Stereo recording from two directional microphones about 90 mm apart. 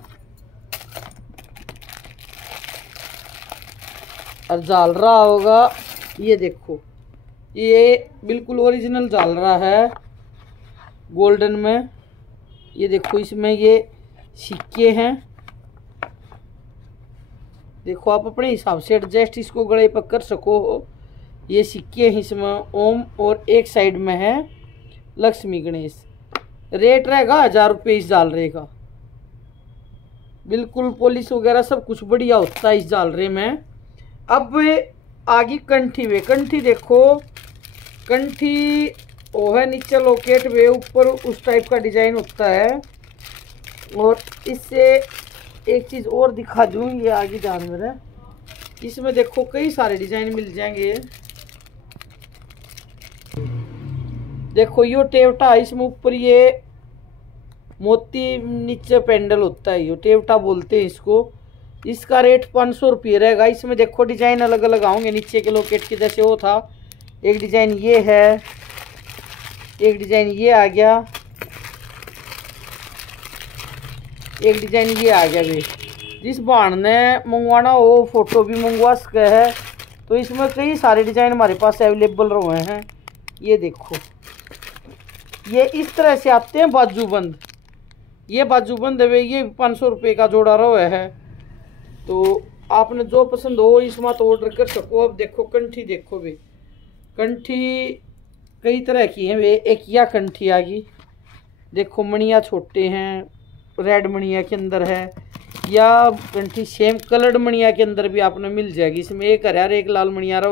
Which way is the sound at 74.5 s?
35° left (ahead or behind).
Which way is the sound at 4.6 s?
Centre (ahead or behind).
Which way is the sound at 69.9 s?
30° left (ahead or behind).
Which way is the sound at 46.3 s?
5° right (ahead or behind).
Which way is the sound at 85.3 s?
20° left (ahead or behind).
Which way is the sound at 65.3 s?
55° left (ahead or behind).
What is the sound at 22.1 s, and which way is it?
Speech, 30° left (ahead or behind).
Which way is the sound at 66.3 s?
45° left (ahead or behind).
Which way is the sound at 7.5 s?
30° left (ahead or behind).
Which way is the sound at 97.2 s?
45° left (ahead or behind).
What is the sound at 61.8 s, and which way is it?
Speech, 20° left (ahead or behind).